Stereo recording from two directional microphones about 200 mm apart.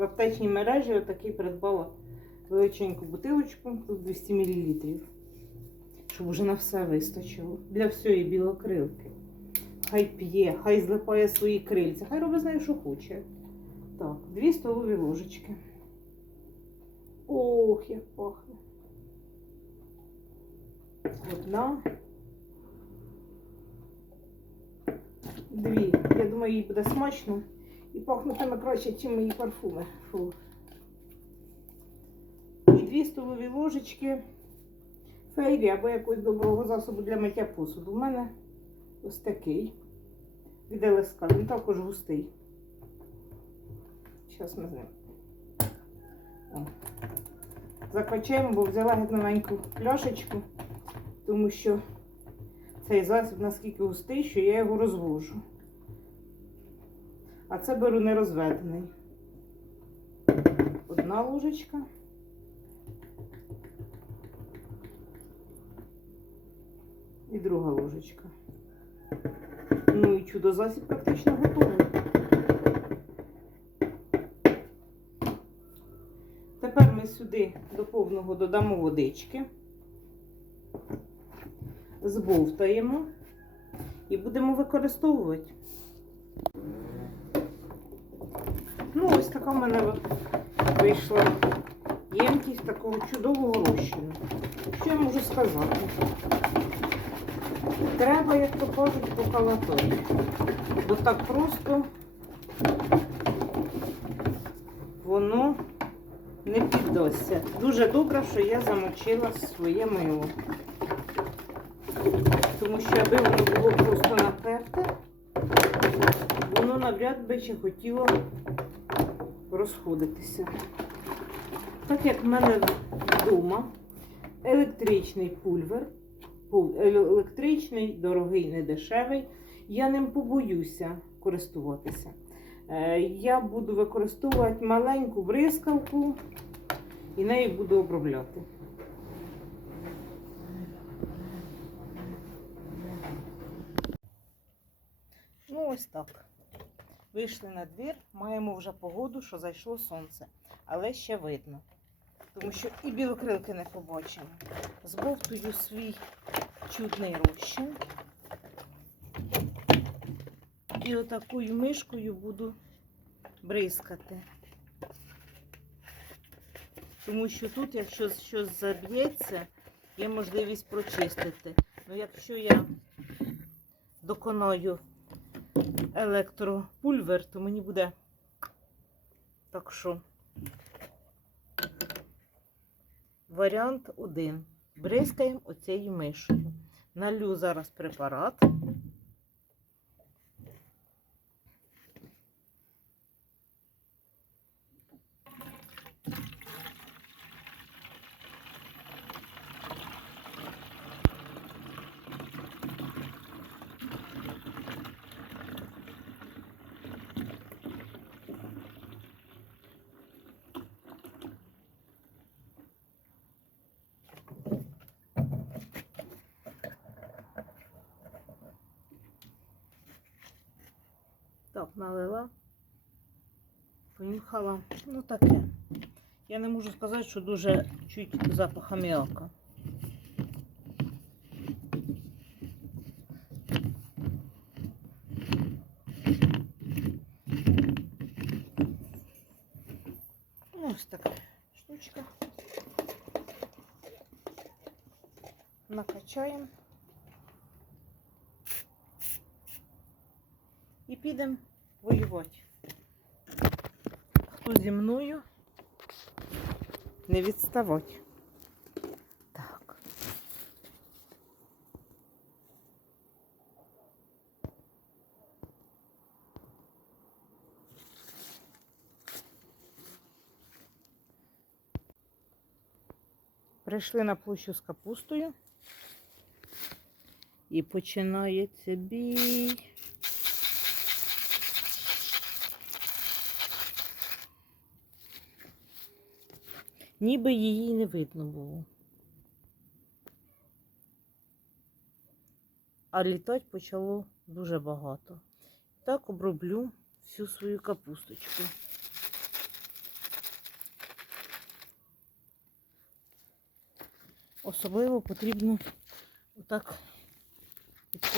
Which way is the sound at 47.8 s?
10° right (ahead or behind).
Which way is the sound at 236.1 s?
5° right (ahead or behind).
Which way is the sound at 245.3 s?
15° right (ahead or behind).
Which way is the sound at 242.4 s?
15° right (ahead or behind).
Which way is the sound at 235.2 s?
5° right (ahead or behind).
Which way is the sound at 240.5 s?
25° right (ahead or behind).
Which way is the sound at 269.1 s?
50° left (ahead or behind).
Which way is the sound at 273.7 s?
10° right (ahead or behind).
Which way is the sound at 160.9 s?
25° right (ahead or behind).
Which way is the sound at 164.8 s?
5° right (ahead or behind).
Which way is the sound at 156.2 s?
Centre (ahead or behind).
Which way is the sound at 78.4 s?
Centre (ahead or behind).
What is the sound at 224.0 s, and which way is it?
Speech, 20° right (ahead or behind).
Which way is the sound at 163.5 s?
20° right (ahead or behind).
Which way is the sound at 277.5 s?
40° right (ahead or behind).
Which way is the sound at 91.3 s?
5° left (ahead or behind).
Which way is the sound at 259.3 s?
15° right (ahead or behind).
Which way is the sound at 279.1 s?
20° left (ahead or behind).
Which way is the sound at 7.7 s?
5° right (ahead or behind).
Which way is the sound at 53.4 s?
10° right (ahead or behind).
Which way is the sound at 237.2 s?
5° right (ahead or behind).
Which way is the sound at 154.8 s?
15° right (ahead or behind).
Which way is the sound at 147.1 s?
20° right (ahead or behind).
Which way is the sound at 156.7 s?
20° right (ahead or behind).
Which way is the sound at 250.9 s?
20° right (ahead or behind).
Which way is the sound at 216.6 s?
20° left (ahead or behind).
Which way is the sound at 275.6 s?
50° left (ahead or behind).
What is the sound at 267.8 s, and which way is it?
Zipper, 55° left (ahead or behind).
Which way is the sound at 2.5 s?
10° right (ahead or behind).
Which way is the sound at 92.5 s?
10° right (ahead or behind).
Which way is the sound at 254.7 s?
5° right (ahead or behind).